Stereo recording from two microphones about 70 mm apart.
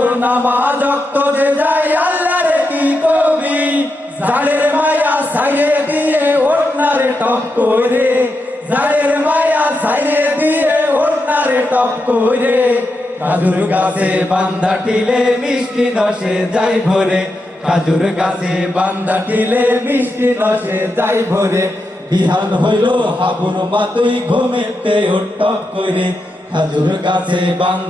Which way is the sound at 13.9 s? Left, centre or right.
Centre.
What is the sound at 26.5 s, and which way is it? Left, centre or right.
A man's voice, right.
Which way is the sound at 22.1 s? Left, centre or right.
Right.